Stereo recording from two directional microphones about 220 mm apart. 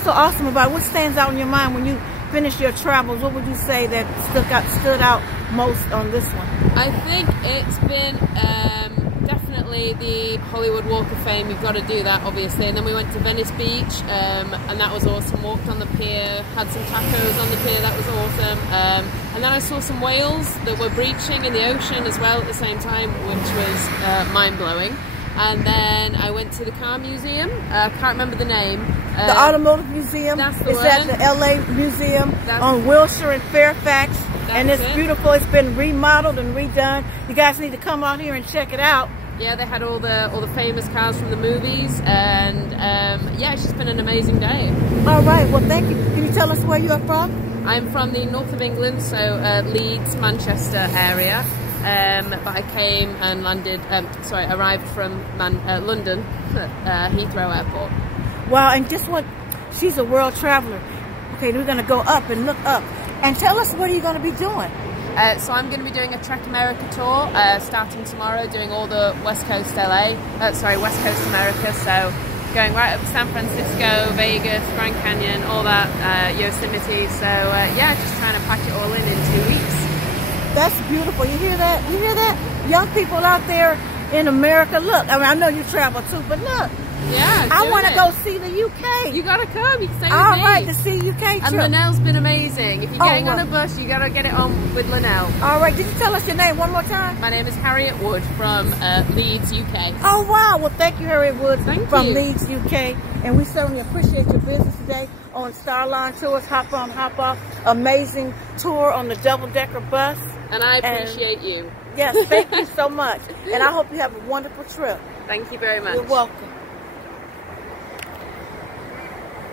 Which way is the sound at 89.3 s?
15° left (ahead or behind).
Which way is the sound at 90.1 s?
10° right (ahead or behind).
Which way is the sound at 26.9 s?
15° left (ahead or behind).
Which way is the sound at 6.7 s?
20° left (ahead or behind).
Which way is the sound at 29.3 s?
10° right (ahead or behind).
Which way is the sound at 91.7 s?
15° left (ahead or behind).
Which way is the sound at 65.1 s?
15° left (ahead or behind).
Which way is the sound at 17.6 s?
20° left (ahead or behind).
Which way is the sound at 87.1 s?
15° left (ahead or behind).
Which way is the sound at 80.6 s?
15° right (ahead or behind).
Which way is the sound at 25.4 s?
20° left (ahead or behind).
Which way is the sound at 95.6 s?
10° right (ahead or behind).